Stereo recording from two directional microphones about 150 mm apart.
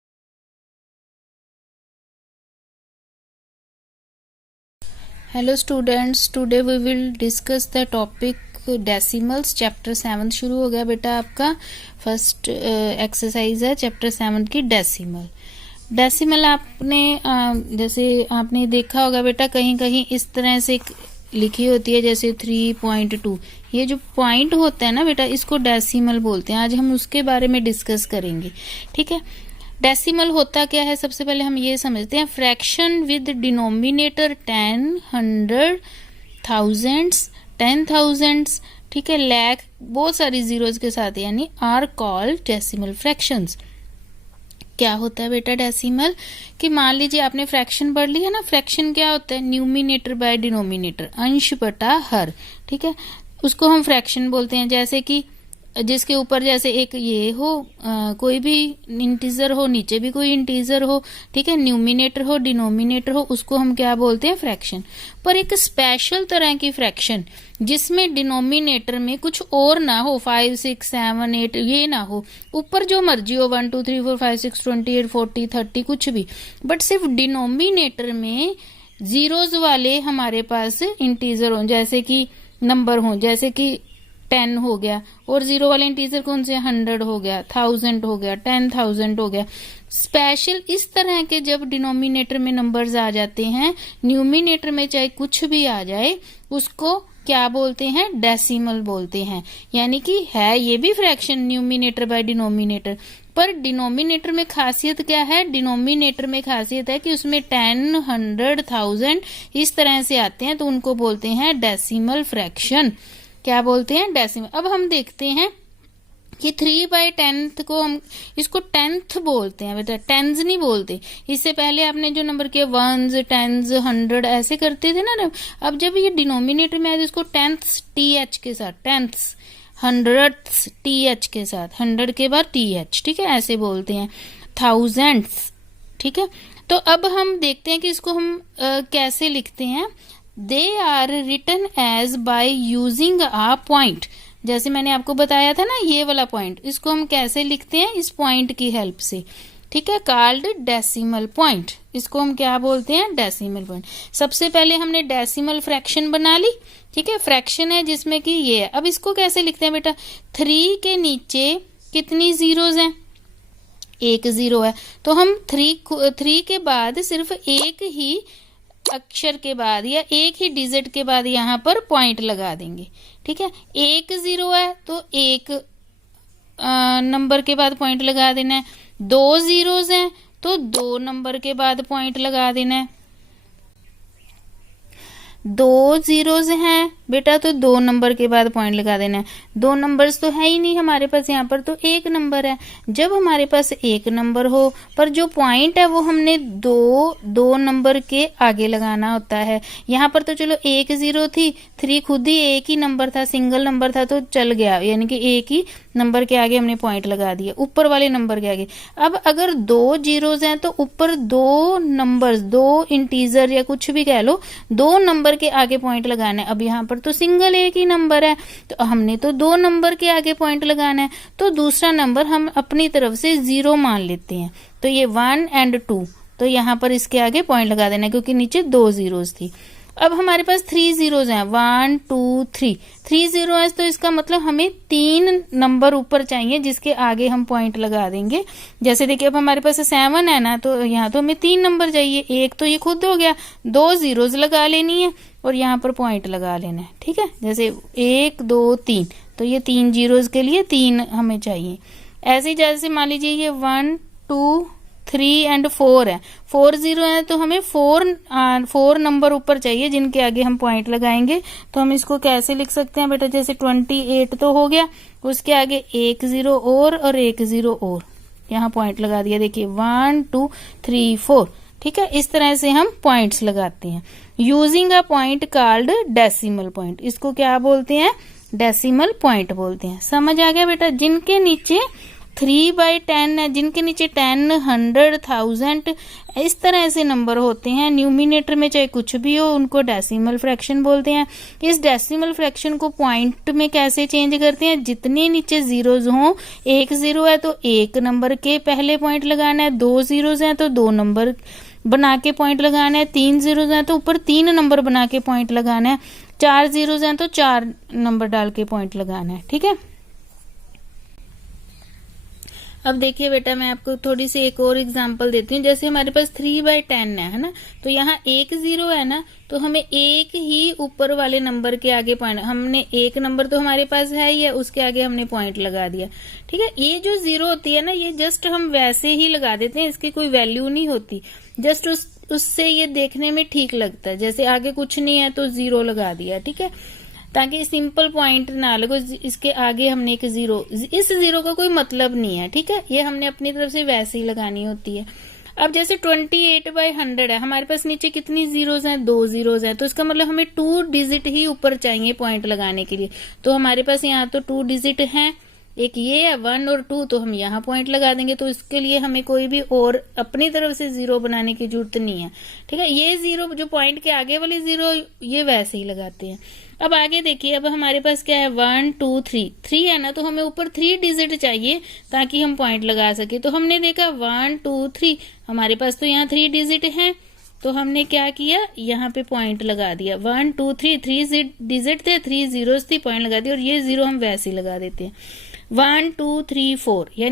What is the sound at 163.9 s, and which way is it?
A woman's voice, centre (ahead or behind).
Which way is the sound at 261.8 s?
15° right (ahead or behind).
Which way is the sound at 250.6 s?
Centre (ahead or behind).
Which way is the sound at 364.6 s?
20° left (ahead or behind).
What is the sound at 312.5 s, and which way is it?
A woman's voice, 15° left (ahead or behind).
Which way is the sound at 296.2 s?
Centre (ahead or behind).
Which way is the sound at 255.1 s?
Centre (ahead or behind).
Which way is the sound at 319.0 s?
25° left (ahead or behind).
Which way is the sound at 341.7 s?
20° left (ahead or behind).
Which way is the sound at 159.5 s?
5° left (ahead or behind).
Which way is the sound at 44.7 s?
5° left (ahead or behind).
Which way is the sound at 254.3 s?
25° left (ahead or behind).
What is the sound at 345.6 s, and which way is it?
A woman's voice, 20° left (ahead or behind).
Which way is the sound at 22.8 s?
5° left (ahead or behind).